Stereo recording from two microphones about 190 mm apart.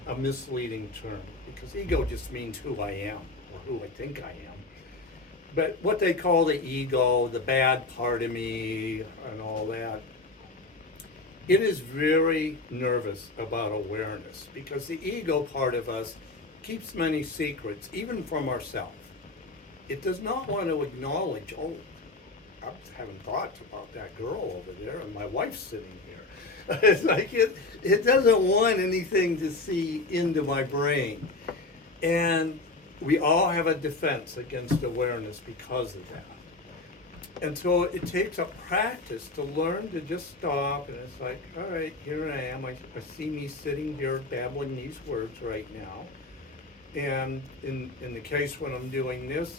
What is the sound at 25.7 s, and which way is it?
Speech, 50° left (ahead or behind).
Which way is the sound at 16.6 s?
55° left (ahead or behind).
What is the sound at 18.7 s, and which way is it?
Speech, 55° left (ahead or behind).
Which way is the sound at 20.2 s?
55° left (ahead or behind).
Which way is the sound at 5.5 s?
55° left (ahead or behind).